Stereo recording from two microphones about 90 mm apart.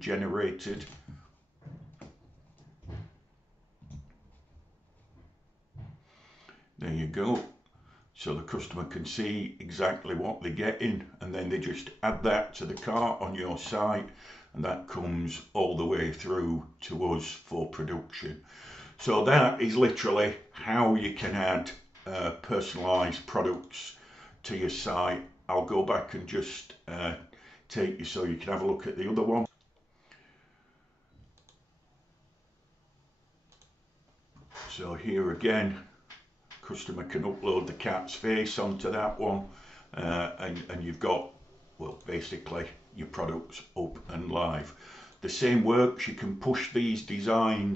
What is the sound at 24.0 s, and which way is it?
Speech, centre (ahead or behind).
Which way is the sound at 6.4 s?
Centre (ahead or behind).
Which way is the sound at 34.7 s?
Centre (ahead or behind).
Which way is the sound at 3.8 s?
20° left (ahead or behind).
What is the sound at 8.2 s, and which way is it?
Speech, centre (ahead or behind).